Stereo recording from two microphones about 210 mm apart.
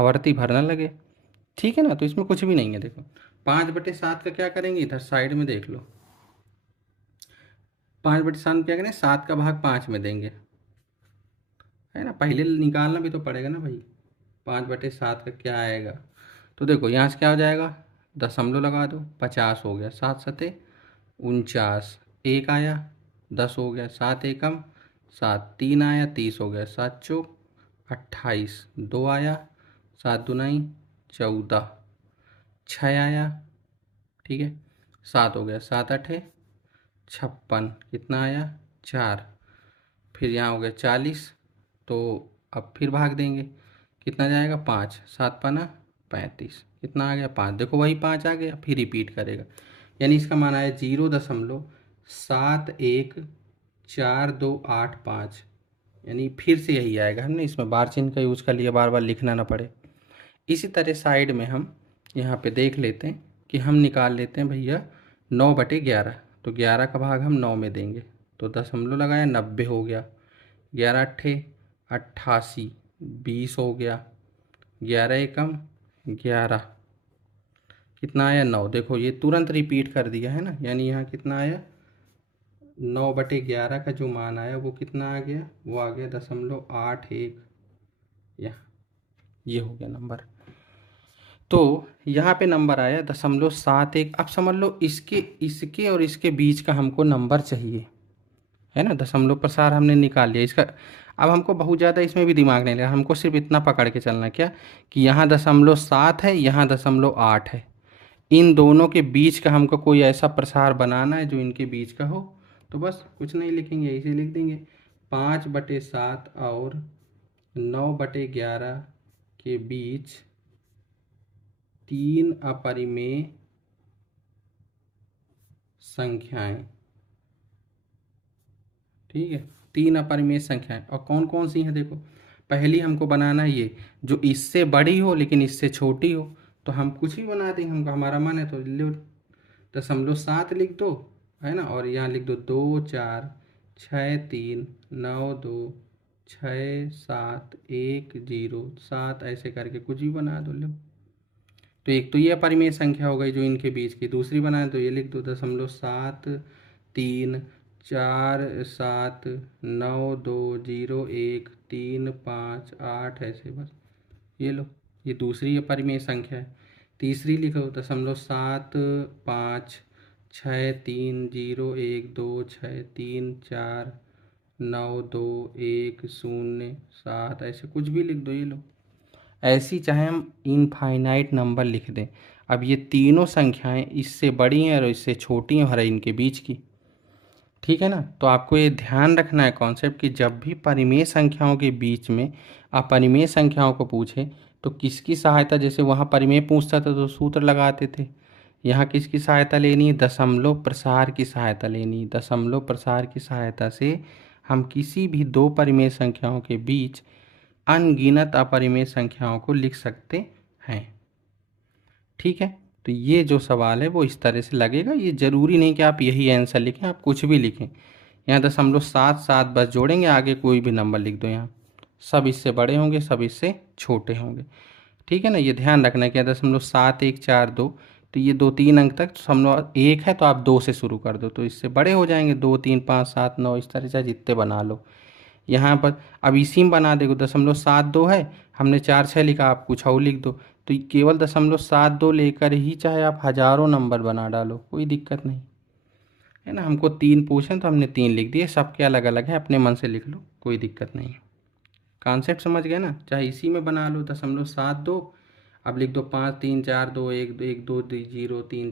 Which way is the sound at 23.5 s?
50° right (ahead or behind).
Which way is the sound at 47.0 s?
50° right (ahead or behind).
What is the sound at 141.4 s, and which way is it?
Speech, 55° right (ahead or behind).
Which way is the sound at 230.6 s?
45° right (ahead or behind).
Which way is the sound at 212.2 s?
40° right (ahead or behind).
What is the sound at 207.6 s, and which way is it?
Speech, 45° right (ahead or behind).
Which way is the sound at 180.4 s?
10° right (ahead or behind).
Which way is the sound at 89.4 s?
35° right (ahead or behind).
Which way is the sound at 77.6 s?
45° right (ahead or behind).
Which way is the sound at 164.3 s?
50° right (ahead or behind).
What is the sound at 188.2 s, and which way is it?
Speech, 30° right (ahead or behind).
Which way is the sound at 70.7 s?
50° right (ahead or behind).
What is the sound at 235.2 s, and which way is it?
Speech, 40° right (ahead or behind).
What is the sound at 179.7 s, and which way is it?
Speech, 5° right (ahead or behind).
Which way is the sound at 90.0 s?
10° right (ahead or behind).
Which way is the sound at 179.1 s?
20° right (ahead or behind).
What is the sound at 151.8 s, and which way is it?
Speech, 50° right (ahead or behind).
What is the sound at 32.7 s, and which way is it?
Speech, 50° right (ahead or behind).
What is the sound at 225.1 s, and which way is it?
Speech, 40° right (ahead or behind).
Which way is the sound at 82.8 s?
55° right (ahead or behind).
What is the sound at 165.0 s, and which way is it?
Mantra, 55° right (ahead or behind).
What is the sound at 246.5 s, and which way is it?
Speech, 45° right (ahead or behind).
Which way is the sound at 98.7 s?
35° right (ahead or behind).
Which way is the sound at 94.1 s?
45° right (ahead or behind).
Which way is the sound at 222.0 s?
25° right (ahead or behind).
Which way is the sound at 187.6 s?
20° right (ahead or behind).